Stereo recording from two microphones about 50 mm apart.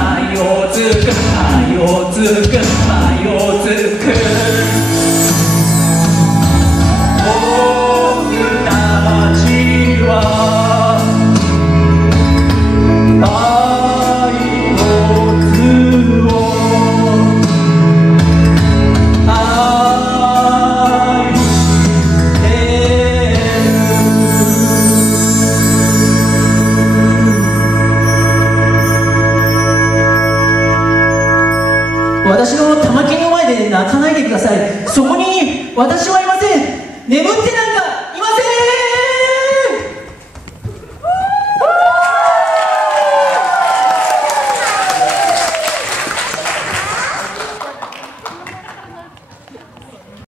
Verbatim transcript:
哎呦这个，哎呦这个，哎呦这个，僕たちは愛の巣を愛してる。私の玉木の前で泣かないでください。そこに私はいません。眠ってなんかいません。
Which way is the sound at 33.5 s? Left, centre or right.
Centre.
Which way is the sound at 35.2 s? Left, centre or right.
Centre.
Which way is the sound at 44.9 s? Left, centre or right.
Centre.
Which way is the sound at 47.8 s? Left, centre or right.
Left.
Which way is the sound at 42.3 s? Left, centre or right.
Centre.